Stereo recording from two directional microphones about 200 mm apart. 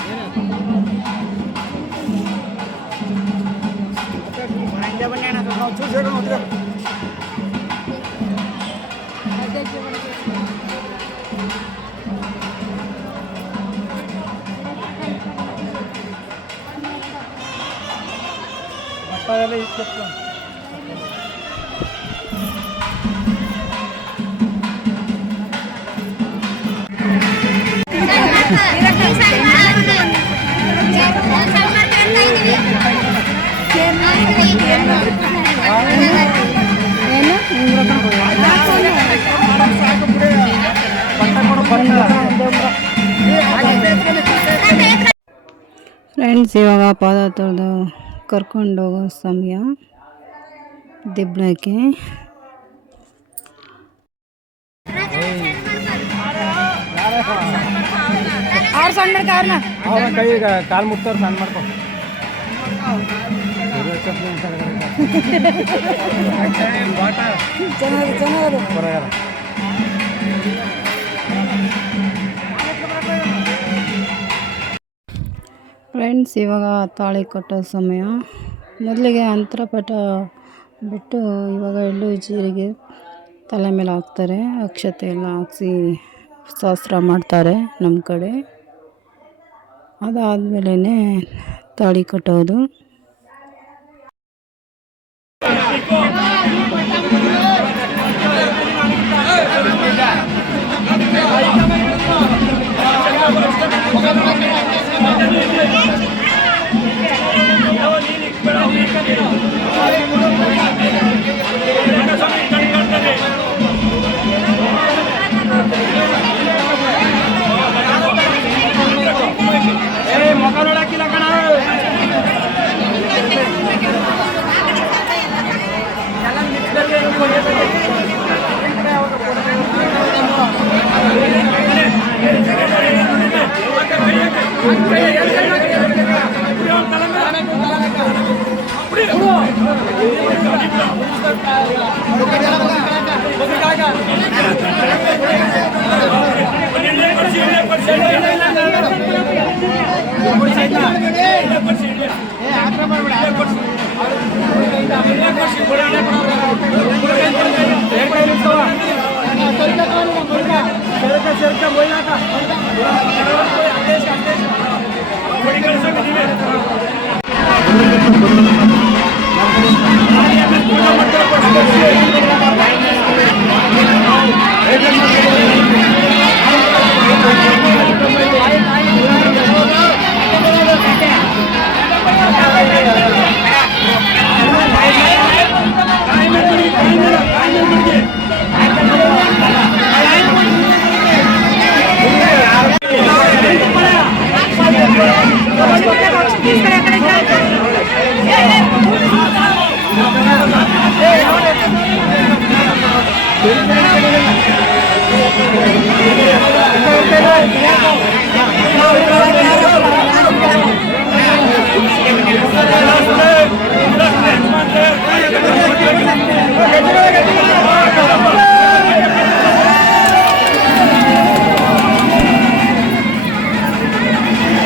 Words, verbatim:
చెప్తాను ಫ್ರೆಂಡ್ಸ್, ಇವಾಗ ಪಾದ ತೊಳೆದು ಕರ್ಕೊಂಡು ಹೋಗೋ ಸಮಯ ದಿಬ್ಳಕ್ಕೆ. ಅವ್ರು ಸಣ್ಣ ಮಾಡ್ಕ ಅವ್ರನ್ನ ಅವ್ರ ಕೈ ಕಾಲು ಮುಟ್ತವ್ರು ಸಣ್ಣ ಮಾಡ್ಕೊ. ಚೆನ್ನಾಗಿ ಚೆನ್ನಾಗದು ಬರೋಲ್ಲ. ಫ್ರೆಂಡ್ಸ್, ಇವಾಗ ತಾಳಿ ಕಟ್ಟೋ ಸಮಯ. ಮೊದಲಿಗೆ ಅಂತರಪಟ ಬಿಟ್ಟು ಇವಾಗ ಎಳ್ಳು ಜೀರಿಗೆ ತಲೆ ಮೇಲೆ ಹಾಕ್ತಾರೆ. ಅಕ್ಷತೆ ಎಲ್ಲ ಹಾಕ್ಸಿ ಶಾಸ್ತ್ರ ಮಾಡ್ತಾರೆ ನಮ್ಮ ಕಡೆ. ಅದಾದಮೇಲೆ ತಾಳಿ ಕಟ್ಟೋದು.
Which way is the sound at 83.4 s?
35° right (ahead or behind).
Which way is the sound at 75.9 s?
30° right (ahead or behind).